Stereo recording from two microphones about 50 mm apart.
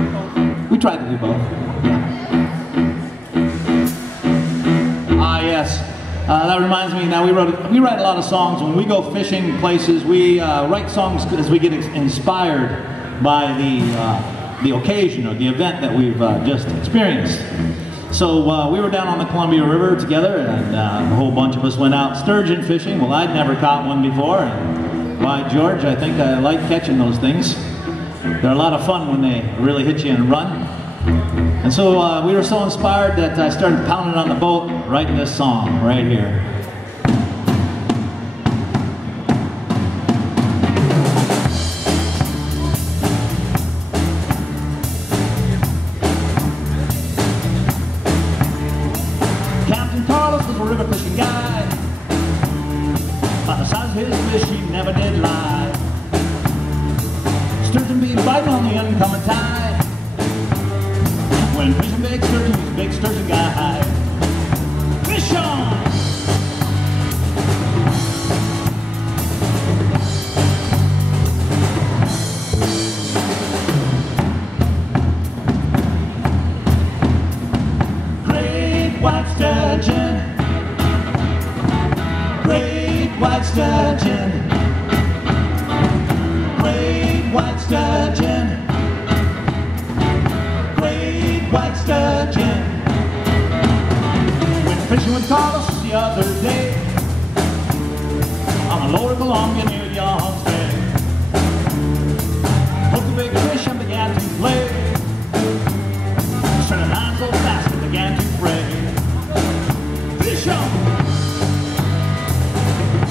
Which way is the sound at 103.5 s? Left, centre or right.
Right.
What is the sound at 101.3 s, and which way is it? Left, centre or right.
Music, centre.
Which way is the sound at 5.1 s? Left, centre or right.
Right.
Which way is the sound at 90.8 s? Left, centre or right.
Centre.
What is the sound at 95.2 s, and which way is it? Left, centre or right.
Music, centre.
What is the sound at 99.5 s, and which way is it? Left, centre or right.
Music, right.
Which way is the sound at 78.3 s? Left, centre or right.
Right.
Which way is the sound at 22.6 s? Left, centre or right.
Right.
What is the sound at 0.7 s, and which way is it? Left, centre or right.
A man's voice, right.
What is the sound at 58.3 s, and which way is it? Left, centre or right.
Music, right.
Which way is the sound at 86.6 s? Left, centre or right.
Centre.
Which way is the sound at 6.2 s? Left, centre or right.
Right.